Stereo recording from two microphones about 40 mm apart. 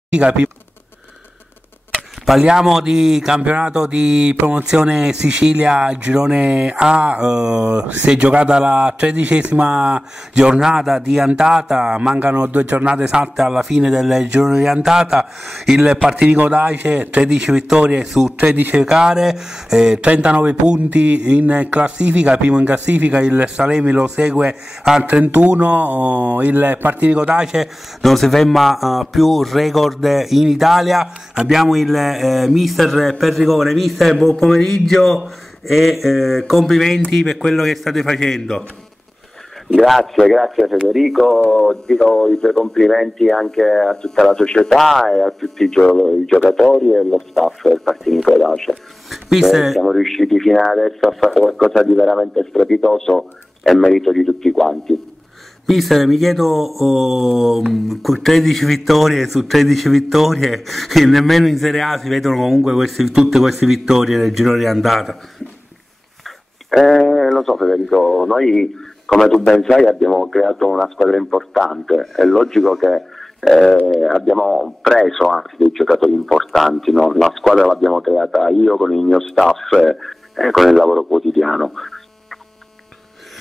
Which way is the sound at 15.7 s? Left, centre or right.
Centre.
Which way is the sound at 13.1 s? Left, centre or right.
Right.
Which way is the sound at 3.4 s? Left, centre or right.
Right.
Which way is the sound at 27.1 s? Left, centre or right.
Right.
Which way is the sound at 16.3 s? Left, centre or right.
Right.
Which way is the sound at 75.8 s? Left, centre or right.
Centre.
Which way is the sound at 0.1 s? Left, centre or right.
Right.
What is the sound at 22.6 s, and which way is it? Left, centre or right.
Speech, right.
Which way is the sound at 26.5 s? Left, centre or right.
Right.